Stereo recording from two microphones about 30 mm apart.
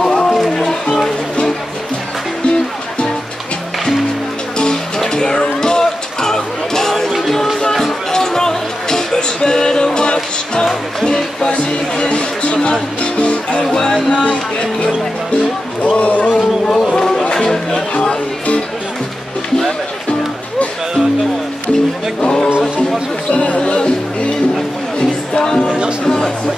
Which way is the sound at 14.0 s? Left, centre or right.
Left.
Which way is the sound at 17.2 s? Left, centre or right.
Left.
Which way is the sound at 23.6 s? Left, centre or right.
Left.